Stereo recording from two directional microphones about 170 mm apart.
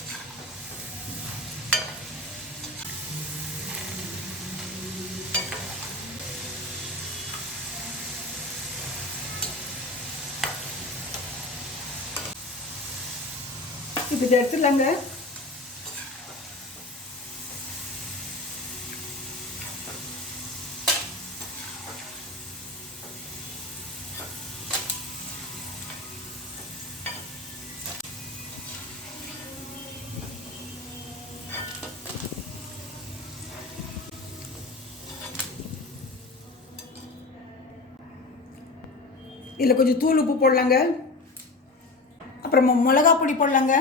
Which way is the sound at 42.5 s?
60° left (ahead or behind).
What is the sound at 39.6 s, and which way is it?
A woman's voice, 60° left (ahead or behind).